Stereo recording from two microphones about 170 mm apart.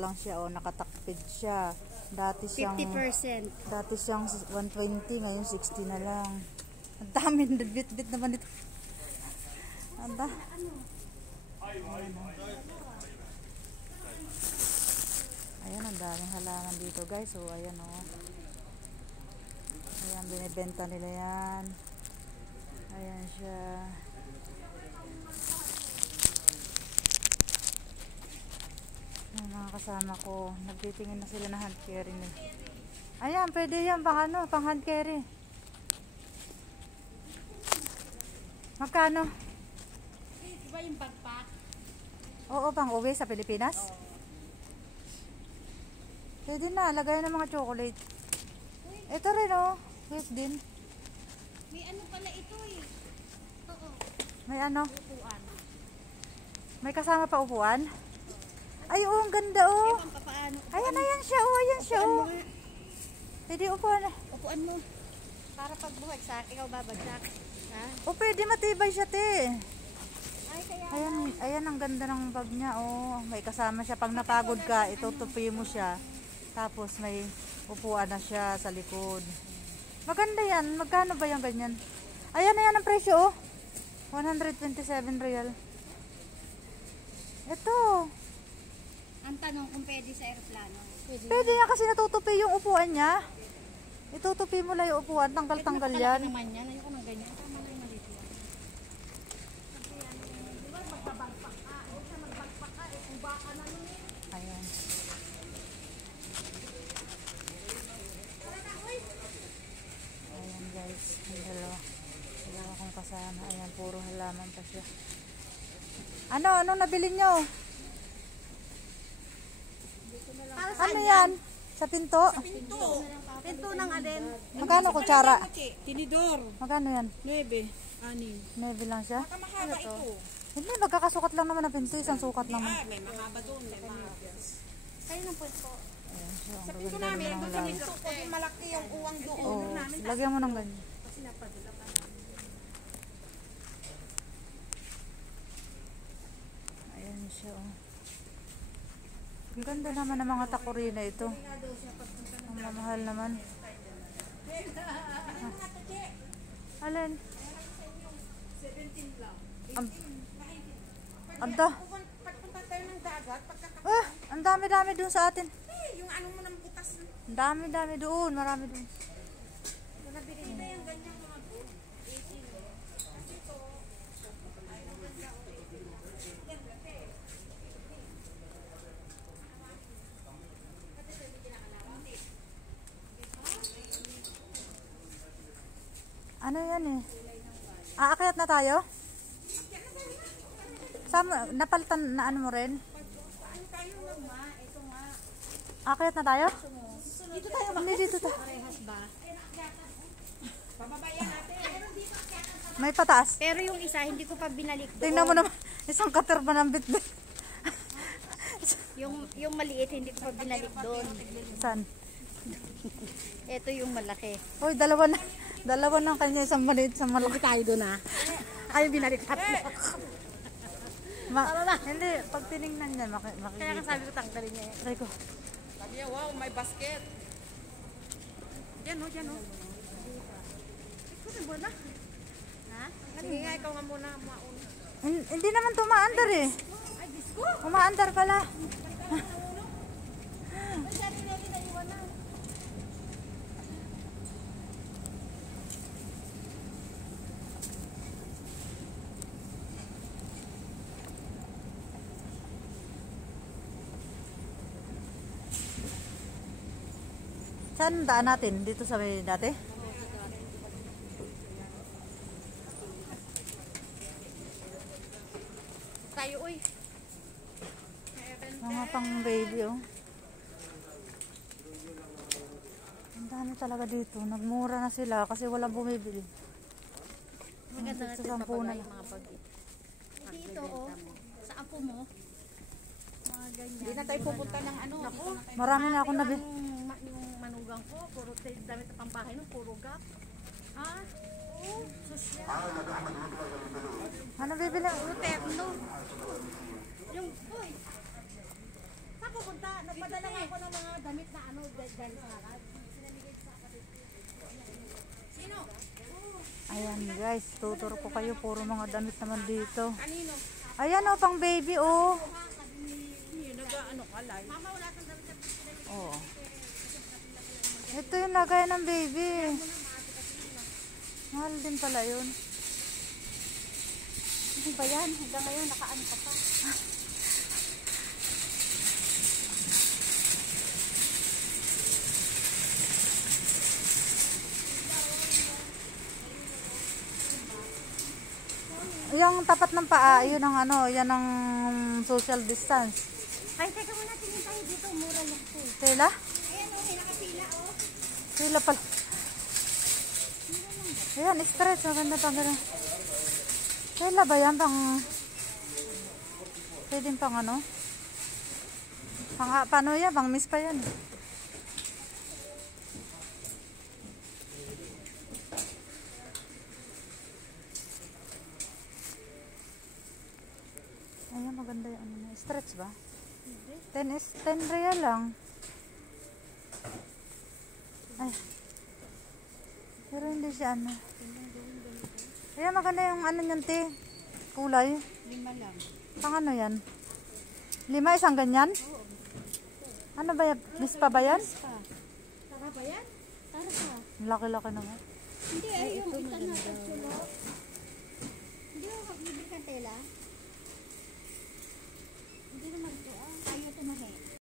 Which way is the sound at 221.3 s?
10° right (ahead or behind).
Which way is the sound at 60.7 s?
5° right (ahead or behind).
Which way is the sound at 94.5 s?
10° right (ahead or behind).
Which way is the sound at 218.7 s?
Centre (ahead or behind).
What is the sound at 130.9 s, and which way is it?
Speech, 10° right (ahead or behind).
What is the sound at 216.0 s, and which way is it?
Speech, 25° right (ahead or behind).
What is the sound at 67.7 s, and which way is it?
Speech, 15° right (ahead or behind).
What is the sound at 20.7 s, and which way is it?
A woman's voice, 30° right (ahead or behind).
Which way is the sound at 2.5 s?
50° right (ahead or behind).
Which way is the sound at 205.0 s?
5° right (ahead or behind).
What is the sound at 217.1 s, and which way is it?
Speech, 5° right (ahead or behind).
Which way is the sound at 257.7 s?
10° right (ahead or behind).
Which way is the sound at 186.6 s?
25° right (ahead or behind).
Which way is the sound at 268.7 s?
10° left (ahead or behind).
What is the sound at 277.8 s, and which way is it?
Speech, 10° right (ahead or behind).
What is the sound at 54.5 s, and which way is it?
Speech, 15° right (ahead or behind).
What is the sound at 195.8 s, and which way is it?
Speech, 10° right (ahead or behind).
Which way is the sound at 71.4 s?
5° right (ahead or behind).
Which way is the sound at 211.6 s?
15° right (ahead or behind).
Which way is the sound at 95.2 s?
10° right (ahead or behind).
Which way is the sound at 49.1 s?
30° right (ahead or behind).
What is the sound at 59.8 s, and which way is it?
Speech, 40° right (ahead or behind).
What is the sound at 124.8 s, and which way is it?
Speech, 25° right (ahead or behind).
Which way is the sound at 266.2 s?
Centre (ahead or behind).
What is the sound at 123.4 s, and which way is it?
Speech, 10° right (ahead or behind).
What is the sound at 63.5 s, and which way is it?
Speech, 10° right (ahead or behind).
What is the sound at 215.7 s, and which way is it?
Speech, 15° right (ahead or behind).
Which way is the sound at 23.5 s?
10° right (ahead or behind).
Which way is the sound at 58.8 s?
10° right (ahead or behind).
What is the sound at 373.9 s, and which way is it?
Speech, 10° right (ahead or behind).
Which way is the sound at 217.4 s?
25° right (ahead or behind).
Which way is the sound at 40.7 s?
30° right (ahead or behind).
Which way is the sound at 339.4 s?
10° right (ahead or behind).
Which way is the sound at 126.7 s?
25° right (ahead or behind).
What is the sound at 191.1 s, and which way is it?
Speech, 10° right (ahead or behind).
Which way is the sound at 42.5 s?
15° right (ahead or behind).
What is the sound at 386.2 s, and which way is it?
Speech, 15° right (ahead or behind).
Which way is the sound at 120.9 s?
15° right (ahead or behind).